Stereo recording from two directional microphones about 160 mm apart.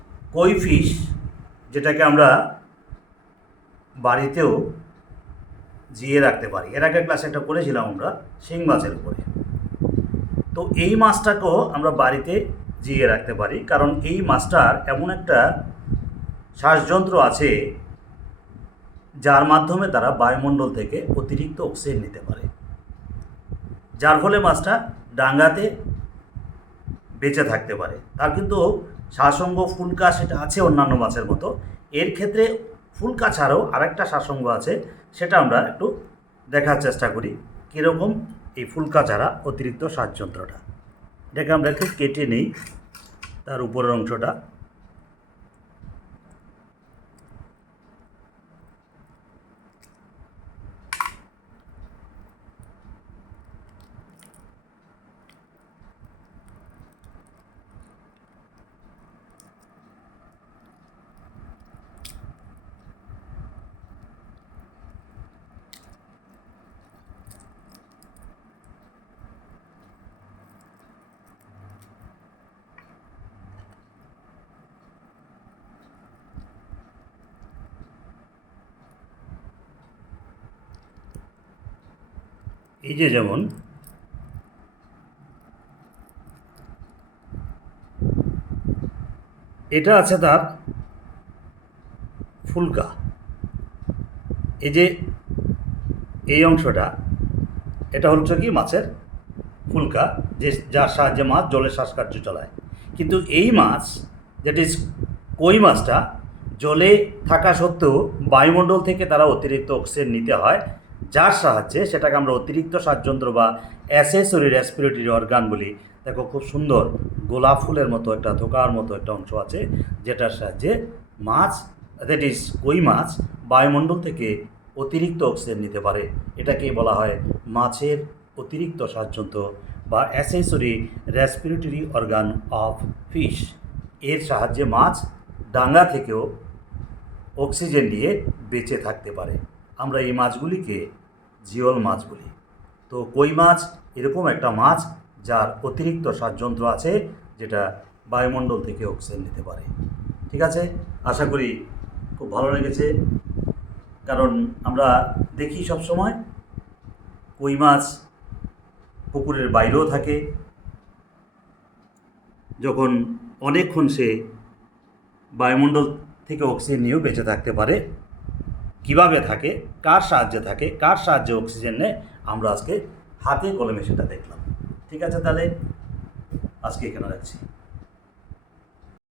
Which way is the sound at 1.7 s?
10° right (ahead or behind).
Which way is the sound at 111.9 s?
30° right (ahead or behind).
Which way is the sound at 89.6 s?
35° right (ahead or behind).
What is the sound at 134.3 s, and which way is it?
A man's voice, 30° right (ahead or behind).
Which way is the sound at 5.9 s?
Centre (ahead or behind).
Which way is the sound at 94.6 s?
35° right (ahead or behind).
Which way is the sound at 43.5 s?
5° right (ahead or behind).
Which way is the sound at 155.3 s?
10° right (ahead or behind).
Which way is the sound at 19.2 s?
10° right (ahead or behind).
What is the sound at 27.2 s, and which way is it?
A man's voice, 10° right (ahead or behind).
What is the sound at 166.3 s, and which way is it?
A man's voice, 20° right (ahead or behind).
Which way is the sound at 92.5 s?
35° right (ahead or behind).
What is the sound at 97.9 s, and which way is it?
A man's voice, 35° right (ahead or behind).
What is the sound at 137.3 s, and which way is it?
A man's voice, 30° right (ahead or behind).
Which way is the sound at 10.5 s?
5° right (ahead or behind).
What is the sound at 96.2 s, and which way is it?
A man's voice, 35° right (ahead or behind).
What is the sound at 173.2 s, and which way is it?
A man's voice, 15° right (ahead or behind).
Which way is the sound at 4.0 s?
10° right (ahead or behind).